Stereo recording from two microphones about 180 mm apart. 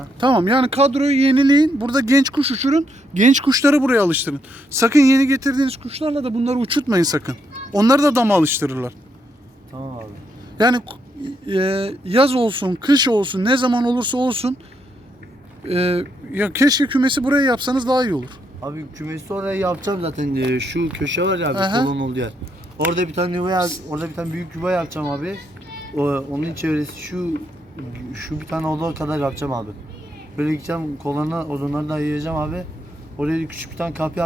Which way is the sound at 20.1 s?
45° right (ahead or behind).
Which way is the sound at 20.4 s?
75° right (ahead or behind).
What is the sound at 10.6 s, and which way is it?
Speech, 25° right (ahead or behind).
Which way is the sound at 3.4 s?
20° right (ahead or behind).